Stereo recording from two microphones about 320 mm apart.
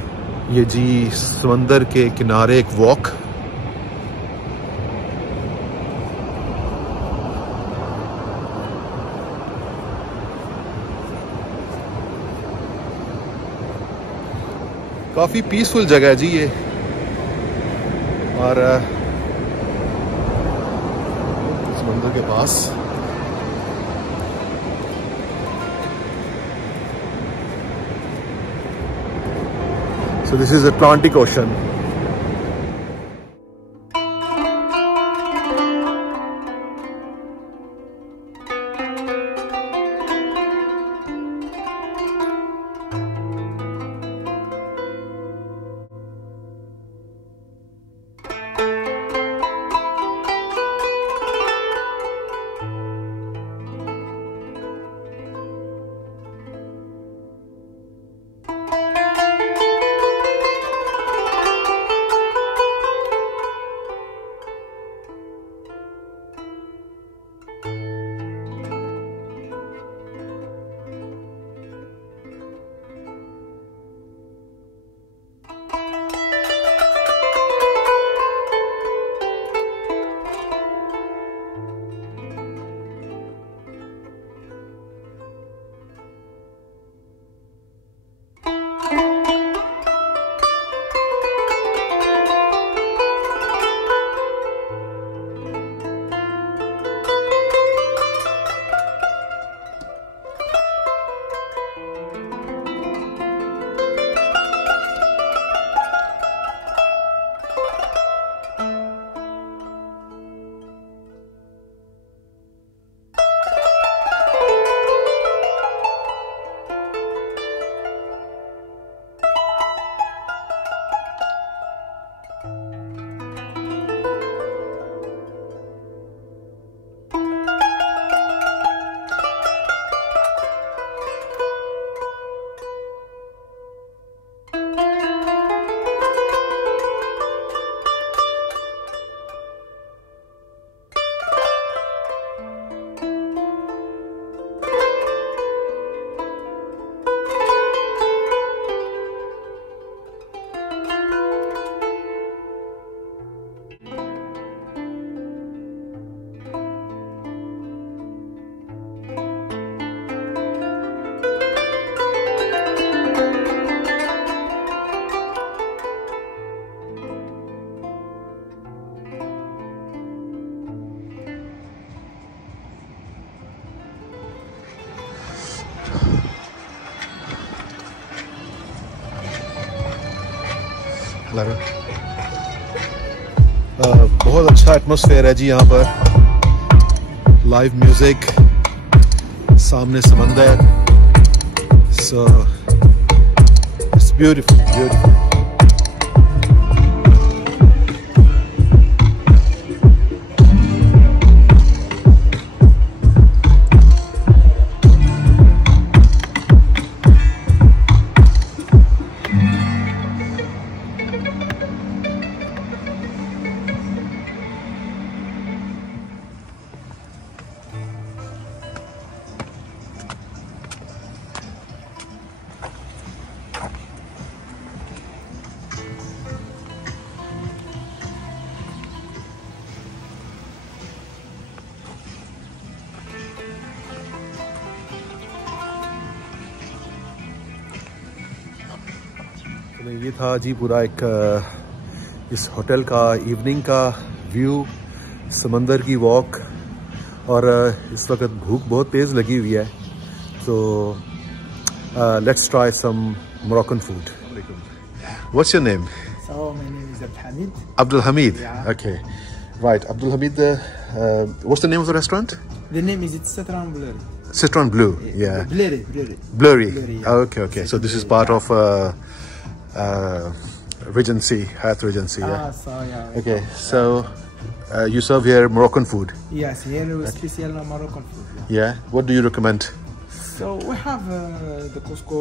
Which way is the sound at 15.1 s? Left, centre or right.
Centre.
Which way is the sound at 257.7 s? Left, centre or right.
Centre.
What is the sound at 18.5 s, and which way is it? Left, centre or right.
Speech, centre.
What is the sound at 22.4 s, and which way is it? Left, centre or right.
Speech, centre.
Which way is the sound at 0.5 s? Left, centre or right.
Centre.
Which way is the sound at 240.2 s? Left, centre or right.
Centre.